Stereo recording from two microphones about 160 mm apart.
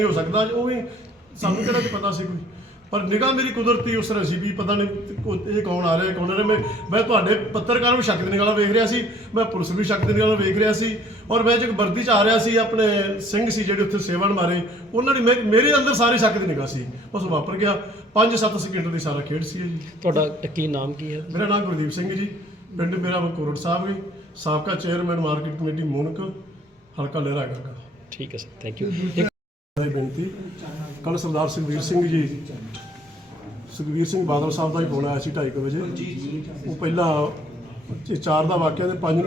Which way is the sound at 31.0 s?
25° right (ahead or behind).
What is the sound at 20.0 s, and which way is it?
A man's voice, 55° right (ahead or behind).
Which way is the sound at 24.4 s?
30° right (ahead or behind).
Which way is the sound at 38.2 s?
35° right (ahead or behind).